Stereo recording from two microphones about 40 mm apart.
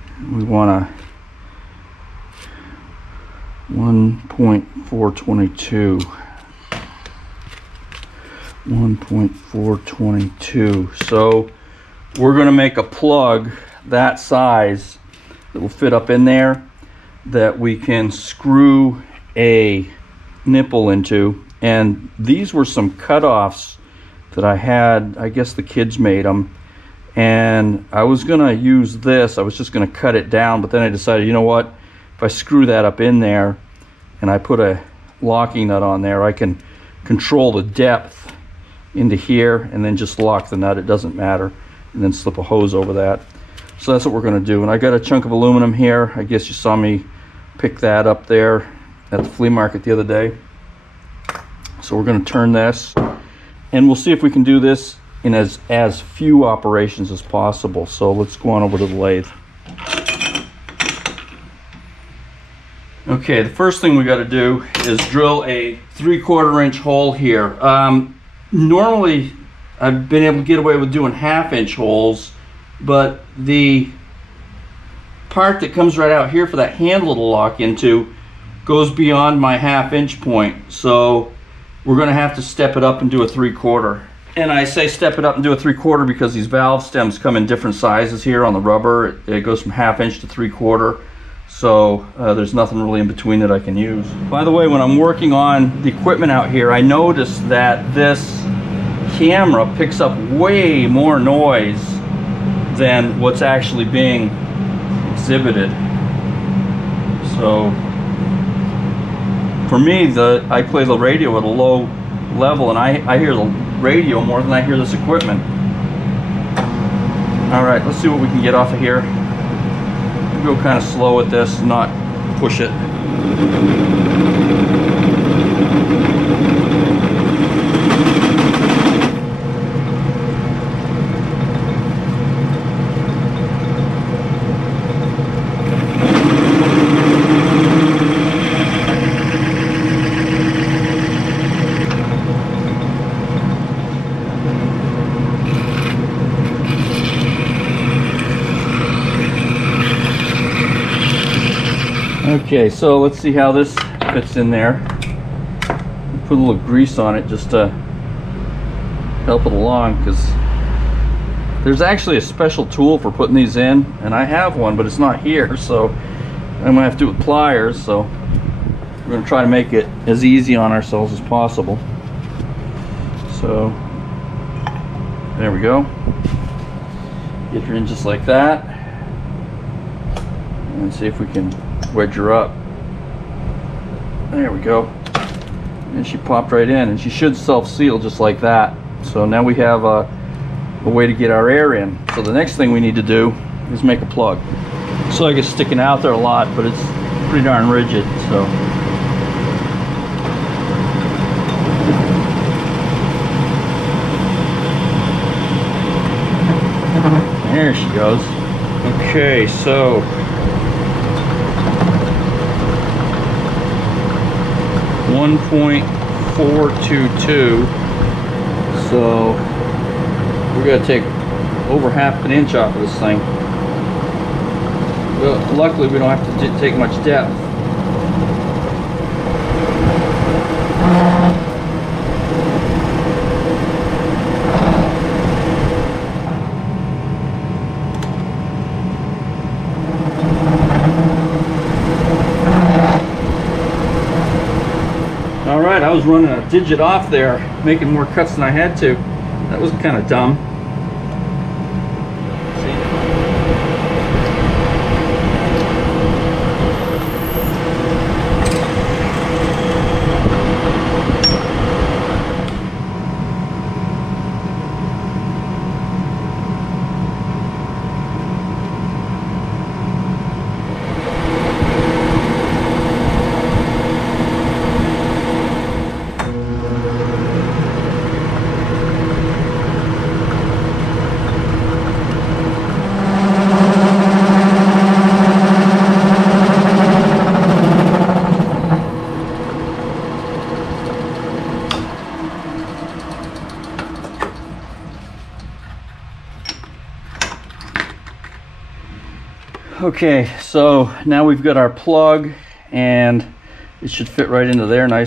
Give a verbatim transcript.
we want a one point four two two. one point four two two. So we're going to make a plug that size that will fit up in there that we can screw a nipple into. And these were some cutoffs that I had, I guess the kids made them, and I was gonna use this. I was just gonna cut it down, but then I decided, you know what, if I screw that up in there and I put a locking nut on there, I can control the depth into here and then just lock the nut. It doesn't matter, and then slip a hose over that. So that's what we're gonna do. And I got a chunk of aluminum here. I guess you saw me pick that up there at the flea market the other day. So we're going to turn this, and we'll see if we can do this in as, as few operations as possible. So let's go on over to the lathe. Okay, the first thing we got to do is drill a three quarter inch hole here. Um, normally, I've been able to get away with doing half inch holes, but the part that comes right out here for that handle to lock into goes beyond my half inch point. So we're going to have to step it up and do a three quarter. And I say step it up and do a three quarter because these valve stems come in different sizes here on the rubber. It, it goes from half inch to three quarter. So uh, there's nothing really in between that I can use. By the way, when I'm working on the equipment out here, I noticed that this camera picks up way more noise than what's actually being exhibited. So for me, the I play the radio at a low level, and I, I hear the radio more than I hear this equipment. All right, let's see what we can get off of here. We'll go kind of slow with this, not push it. Okay, so let's see how this fits in there. Put a little grease on it just to help it along, because there's actually a special tool for putting these in, and I have one, but it's not here. So I'm gonna have to do it with pliers, so we're gonna try to make it as easy on ourselves as possible. So there we go. Get her in just like that, and see if we can wedge her up. There we go. And she popped right in, and she should self-seal just like that. So now we have a, a way to get our air in. So the next thing we need to do is make a plug. So like it's sticking out there a lot, but it's pretty darn rigid. So there she goes. Okay, so one point four two two. So we're going to take over half an inch off of this thing. Well, luckily we don't have to take much depth. Alright, I was running a digit off there, making more cuts than I had to. That was kind of dumb. Okay, so now we've got our plug, and it should fit right into there nice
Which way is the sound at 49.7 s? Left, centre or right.
Centre.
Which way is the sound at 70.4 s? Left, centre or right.
Centre.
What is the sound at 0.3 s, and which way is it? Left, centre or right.
Speech, right.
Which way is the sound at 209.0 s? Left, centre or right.
Right.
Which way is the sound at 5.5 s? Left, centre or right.
Right.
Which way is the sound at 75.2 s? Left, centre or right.
Centre.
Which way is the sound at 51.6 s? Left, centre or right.
Right.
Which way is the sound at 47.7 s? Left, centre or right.
Right.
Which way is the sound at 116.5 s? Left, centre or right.
Centre.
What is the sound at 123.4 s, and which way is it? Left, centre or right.
Vehicle, centre.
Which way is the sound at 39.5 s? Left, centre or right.
Right.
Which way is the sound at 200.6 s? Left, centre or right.
Centre.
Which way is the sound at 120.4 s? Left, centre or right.
Centre.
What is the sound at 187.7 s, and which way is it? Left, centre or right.
Speech, centre.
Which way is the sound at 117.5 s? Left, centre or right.
Centre.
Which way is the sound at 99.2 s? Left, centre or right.
Centre.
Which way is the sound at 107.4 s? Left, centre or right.
Centre.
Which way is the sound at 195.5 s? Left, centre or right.
Right.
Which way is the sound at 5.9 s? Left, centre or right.
Right.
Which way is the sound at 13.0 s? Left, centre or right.
Right.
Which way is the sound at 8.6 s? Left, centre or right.
Right.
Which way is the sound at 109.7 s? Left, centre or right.
Centre.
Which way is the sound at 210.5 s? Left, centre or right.
Centre.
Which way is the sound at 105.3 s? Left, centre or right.
Centre.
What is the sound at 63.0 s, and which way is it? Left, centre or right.
Speech, centre.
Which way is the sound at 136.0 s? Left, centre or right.
Centre.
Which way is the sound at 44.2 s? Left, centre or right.
Right.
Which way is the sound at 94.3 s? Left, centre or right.
Centre.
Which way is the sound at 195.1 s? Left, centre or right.
Centre.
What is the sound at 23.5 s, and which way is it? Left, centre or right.
Speech, right.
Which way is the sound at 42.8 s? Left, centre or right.
Centre.